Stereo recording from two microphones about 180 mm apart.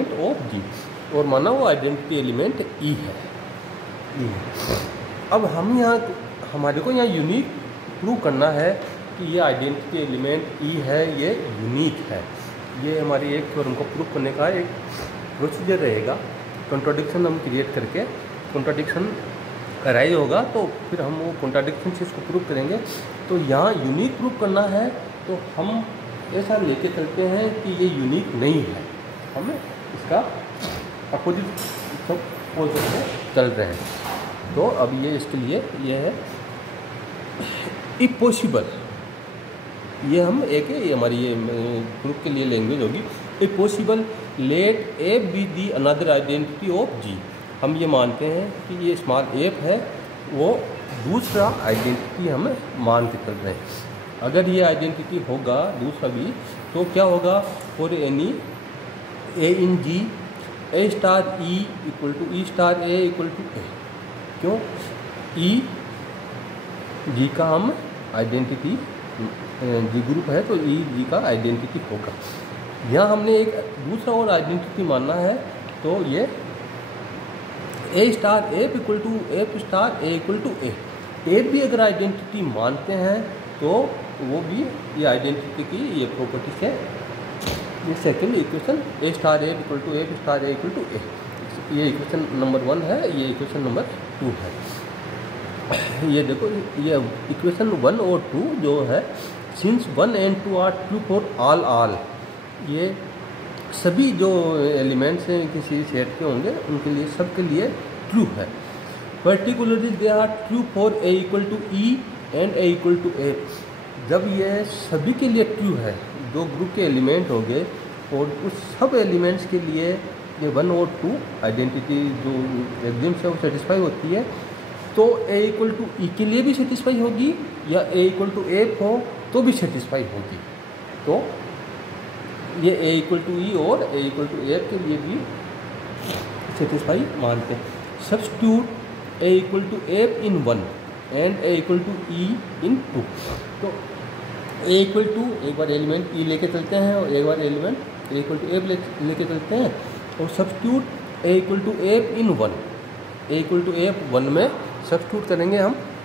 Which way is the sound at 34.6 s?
20° left (ahead or behind).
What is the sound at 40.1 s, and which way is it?
Speech, 35° left (ahead or behind).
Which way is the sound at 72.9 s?
25° left (ahead or behind).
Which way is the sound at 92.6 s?
25° left (ahead or behind).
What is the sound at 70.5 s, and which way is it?
Speech, 25° left (ahead or behind).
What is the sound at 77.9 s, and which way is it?
A man's voice, 30° left (ahead or behind).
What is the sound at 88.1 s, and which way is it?
Speech, 30° left (ahead or behind).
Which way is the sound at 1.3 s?
25° left (ahead or behind).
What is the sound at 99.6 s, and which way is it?
A man's voice, 25° left (ahead or behind).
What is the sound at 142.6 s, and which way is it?
A man's voice, 30° left (ahead or behind).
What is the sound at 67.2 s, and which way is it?
Speech, 25° left (ahead or behind).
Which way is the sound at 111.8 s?
30° left (ahead or behind).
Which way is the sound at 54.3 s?
30° left (ahead or behind).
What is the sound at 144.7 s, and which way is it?
Speech, 30° left (ahead or behind).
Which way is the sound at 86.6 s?
35° left (ahead or behind).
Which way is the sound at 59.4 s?
30° left (ahead or behind).